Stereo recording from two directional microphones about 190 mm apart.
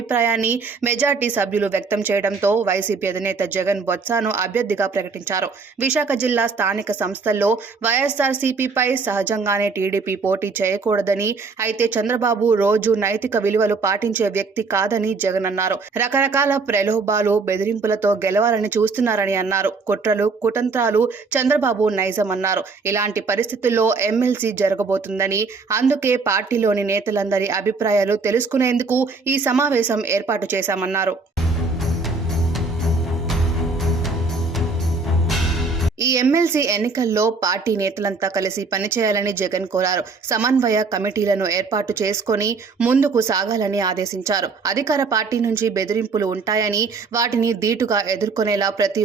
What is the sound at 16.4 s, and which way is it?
Speech, 10° right (ahead or behind).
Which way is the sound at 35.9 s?
15° right (ahead or behind).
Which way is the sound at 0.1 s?
10° right (ahead or behind).